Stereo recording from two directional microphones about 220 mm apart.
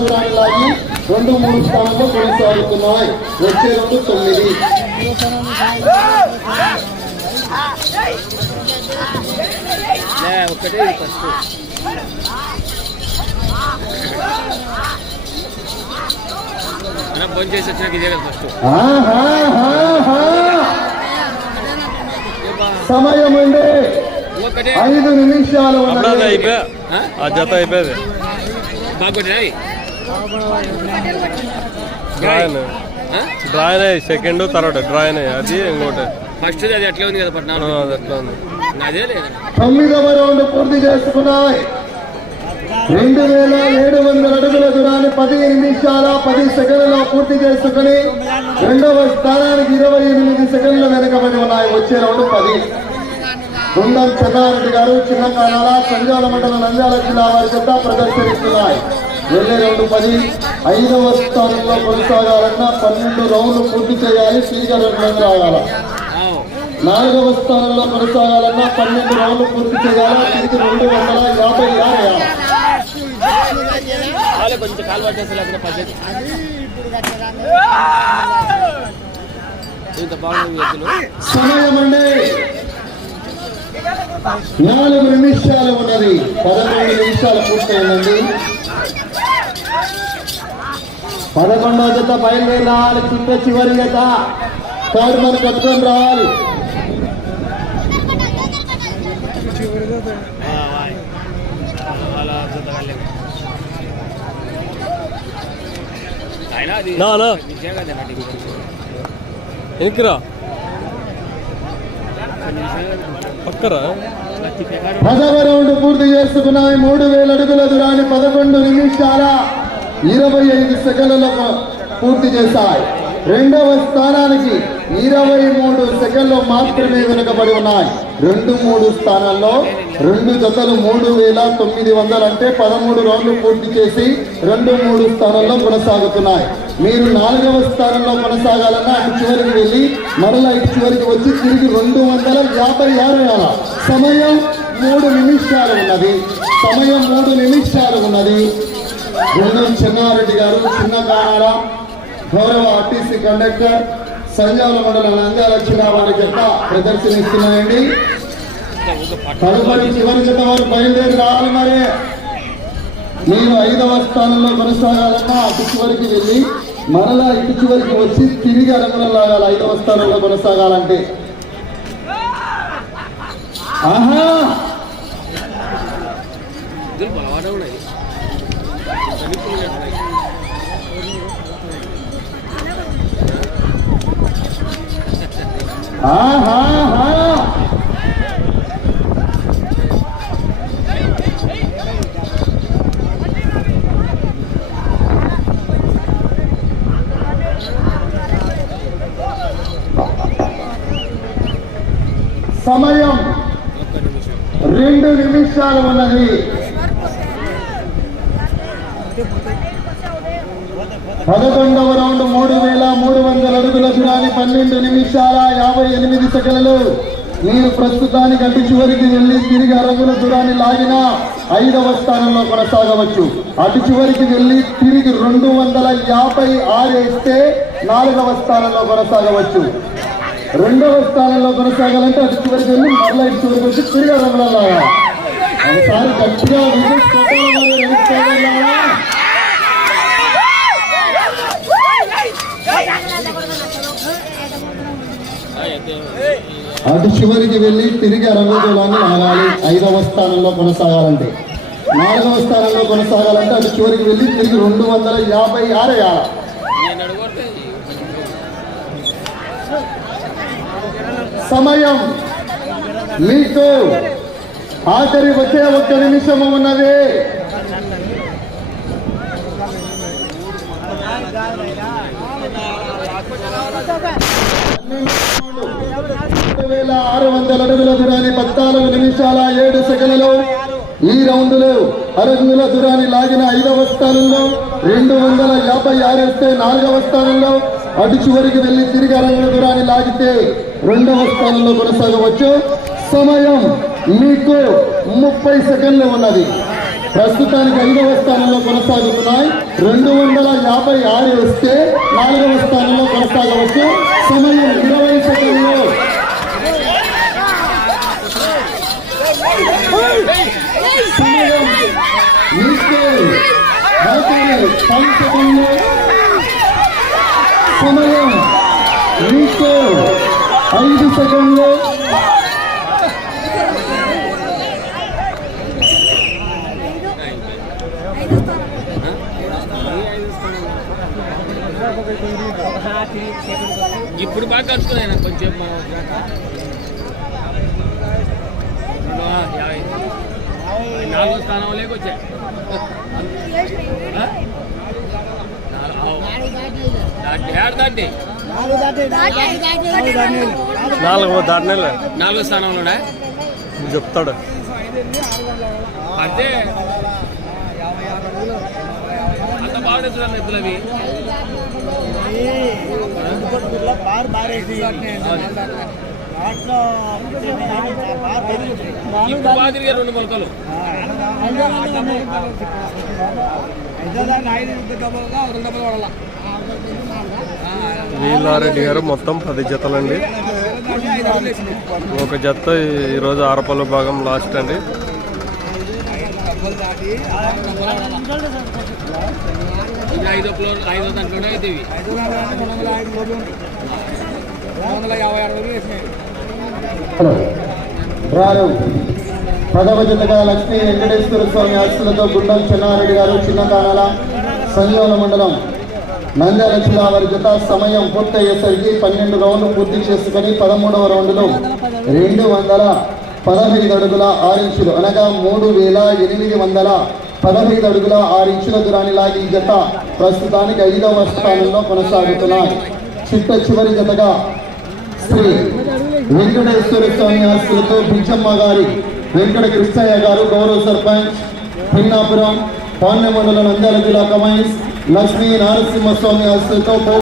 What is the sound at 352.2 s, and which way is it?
Speech, 50° right (ahead or behind).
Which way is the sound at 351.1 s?
5° left (ahead or behind).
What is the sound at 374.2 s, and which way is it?
Speech, 35° right (ahead or behind).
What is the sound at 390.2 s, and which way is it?
Speech, 50° right (ahead or behind).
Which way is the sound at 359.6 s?
50° right (ahead or behind).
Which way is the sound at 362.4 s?
40° right (ahead or behind).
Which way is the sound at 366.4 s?
40° right (ahead or behind).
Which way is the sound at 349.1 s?
50° right (ahead or behind).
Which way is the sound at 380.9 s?
40° right (ahead or behind).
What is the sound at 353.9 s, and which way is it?
A man's voice, 10° left (ahead or behind).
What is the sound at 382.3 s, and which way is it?
Speech, 5° left (ahead or behind).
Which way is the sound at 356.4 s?
50° right (ahead or behind).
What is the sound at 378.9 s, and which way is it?
Speech, 10° left (ahead or behind).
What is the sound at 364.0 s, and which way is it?
Speech, 40° right (ahead or behind).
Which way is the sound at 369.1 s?
45° right (ahead or behind).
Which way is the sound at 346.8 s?
50° right (ahead or behind).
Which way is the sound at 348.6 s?
30° right (ahead or behind).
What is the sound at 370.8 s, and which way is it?
Speech, 40° right (ahead or behind).